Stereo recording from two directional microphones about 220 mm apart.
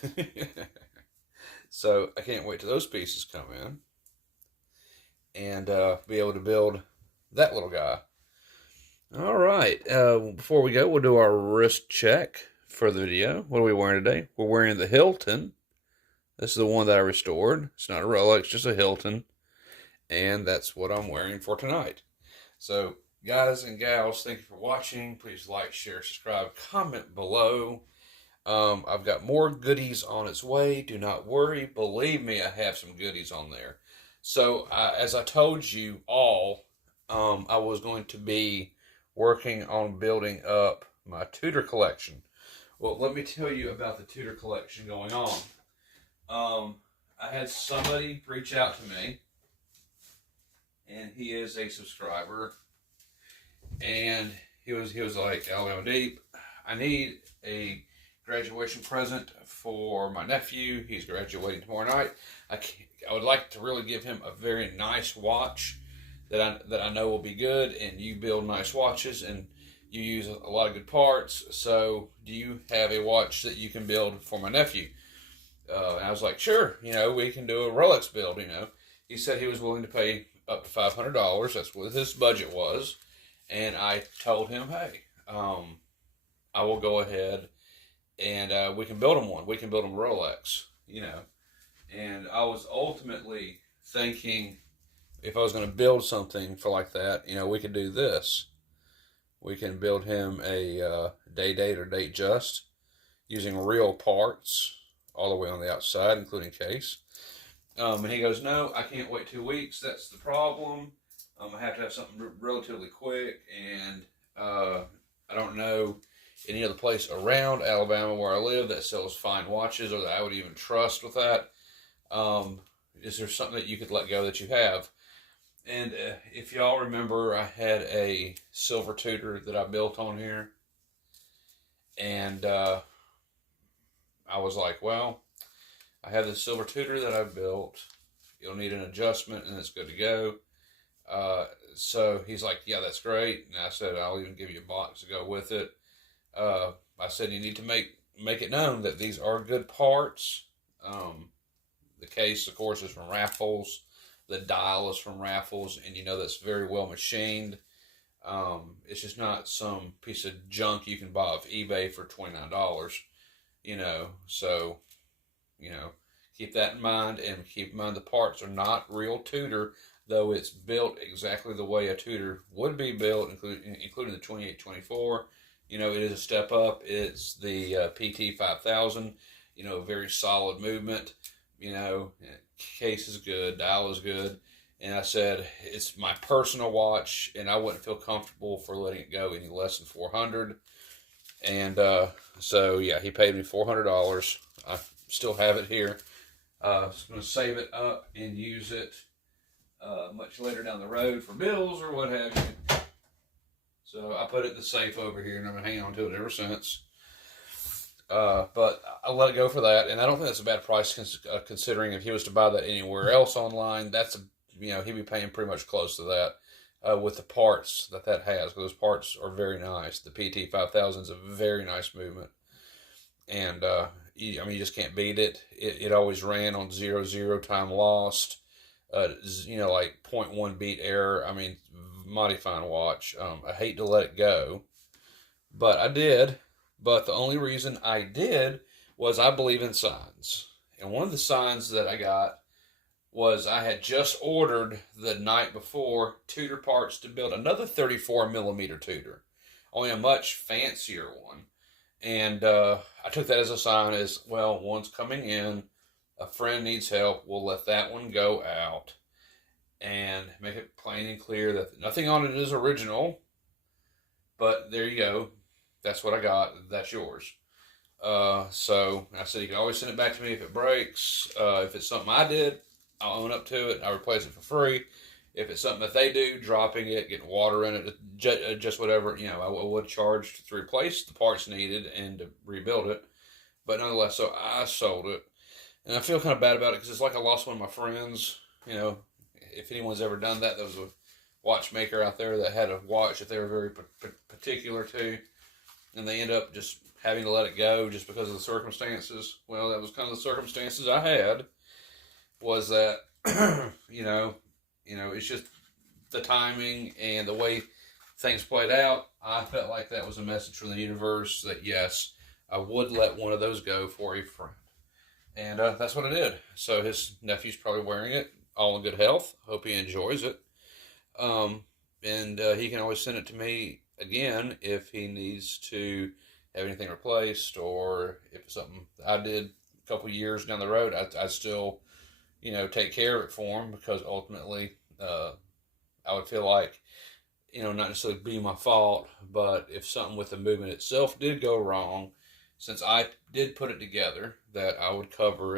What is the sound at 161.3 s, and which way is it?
Speech, 25° right (ahead or behind).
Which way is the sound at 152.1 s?
25° right (ahead or behind).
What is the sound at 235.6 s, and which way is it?
Speech, 25° right (ahead or behind).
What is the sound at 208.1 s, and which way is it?
Speech, 20° right (ahead or behind).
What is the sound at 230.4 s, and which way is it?
Speech, 20° right (ahead or behind).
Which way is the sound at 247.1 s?
30° right (ahead or behind).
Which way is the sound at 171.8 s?
30° right (ahead or behind).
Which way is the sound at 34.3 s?
30° right (ahead or behind).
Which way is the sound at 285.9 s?
25° right (ahead or behind).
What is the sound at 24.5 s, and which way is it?
Speech, 50° right (ahead or behind).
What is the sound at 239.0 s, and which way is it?
Speech, 30° right (ahead or behind).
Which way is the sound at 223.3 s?
20° right (ahead or behind).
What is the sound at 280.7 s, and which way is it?
Speech, 30° right (ahead or behind).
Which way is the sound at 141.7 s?
30° right (ahead or behind).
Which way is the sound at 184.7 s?
30° right (ahead or behind).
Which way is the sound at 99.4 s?
25° right (ahead or behind).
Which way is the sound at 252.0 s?
30° right (ahead or behind).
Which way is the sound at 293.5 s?
40° right (ahead or behind).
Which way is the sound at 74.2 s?
30° right (ahead or behind).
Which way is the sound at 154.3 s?
35° right (ahead or behind).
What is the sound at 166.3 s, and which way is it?
Speech, 35° right (ahead or behind).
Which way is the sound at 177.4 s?
25° right (ahead or behind).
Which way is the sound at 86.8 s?
35° right (ahead or behind).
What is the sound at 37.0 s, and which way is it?
Speech, 40° right (ahead or behind).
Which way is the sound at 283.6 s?
40° right (ahead or behind).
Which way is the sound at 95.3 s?
30° right (ahead or behind).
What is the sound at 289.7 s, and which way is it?
Speech, 30° right (ahead or behind).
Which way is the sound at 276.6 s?
30° right (ahead or behind).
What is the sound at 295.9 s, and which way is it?
Speech, 35° right (ahead or behind).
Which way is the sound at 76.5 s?
20° right (ahead or behind).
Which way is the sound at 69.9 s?
25° right (ahead or behind).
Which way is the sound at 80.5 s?
25° right (ahead or behind).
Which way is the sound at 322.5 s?
40° right (ahead or behind).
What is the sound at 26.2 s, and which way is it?
Speech, 30° right (ahead or behind).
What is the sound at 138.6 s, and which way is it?
Speech, 30° right (ahead or behind).